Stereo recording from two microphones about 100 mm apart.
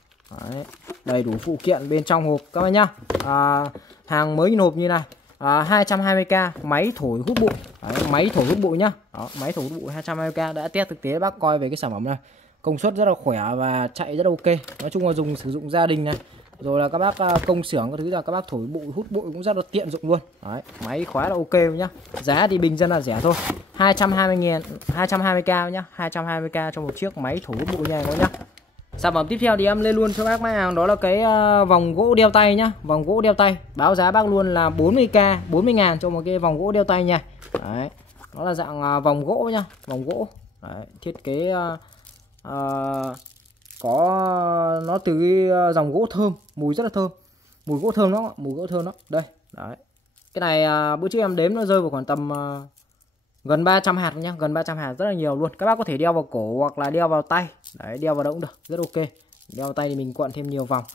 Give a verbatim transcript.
Đấy, đầy đủ phụ kiện bên trong hộp các bạn nhá. À, hàng mới in hộp như này. À, hai trăm hai mươi k máy thổi hút bụi. Đấy, máy thổi hút bụi nhá. Đó, máy thổi hút bụi hai trăm hai mươi k đã test thực tế bác coi về cái sản phẩm này. Công suất rất là khỏe và chạy rất là ok. Nói chung là dùng sử dụng gia đình này, rồi là các bác công xưởng các thứ là các bác thổi bụi hút bụi cũng rất là tiện dụng luôn. Đấy, máy khóa là ok nhá. Giá thì bình dân là rẻ thôi, hai trăm hai mươi nghìn, hai trăm hai mươi k nhá, hai trăm hai mươi k cho một chiếc máy thổi hút bụi này các nhá. Sản phẩm tiếp theo thì em lên luôn cho bác máy hàng, đó là cái vòng gỗ đeo tay nhá. Vòng gỗ đeo tay báo giá bác luôn là bốn mươi k, bốn mươi ngàn cho một cái vòng gỗ đeo tay nha. Đấy, nó là dạng vòng gỗ nhá, vòng gỗ. Đấy, thiết kế uh, uh, có nó từ cái dòng gỗ thơm, mùi rất là thơm, mùi gỗ thơm đó, mùi gỗ thơm đó. Đây, đấy. Cái này uh, bữa trước em đếm nó rơi vào khoảng tầm uh, gần ba trăm hạt nhá, gần ba trăm hạt, rất là nhiều luôn. Các bác có thể đeo vào cổ hoặc là đeo vào tay. Đấy, đeo vào đâu cũng được, rất ok. Đeo vào tay thì mình quặn thêm nhiều vòng.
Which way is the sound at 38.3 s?
55° left (ahead or behind).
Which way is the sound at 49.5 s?
35° right (ahead or behind).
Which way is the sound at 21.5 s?
35° left (ahead or behind).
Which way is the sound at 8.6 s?
55° left (ahead or behind).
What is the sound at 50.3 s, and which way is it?
Speech, 40° left (ahead or behind).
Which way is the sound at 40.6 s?
55° left (ahead or behind).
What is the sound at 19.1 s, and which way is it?
Speech, 85° right.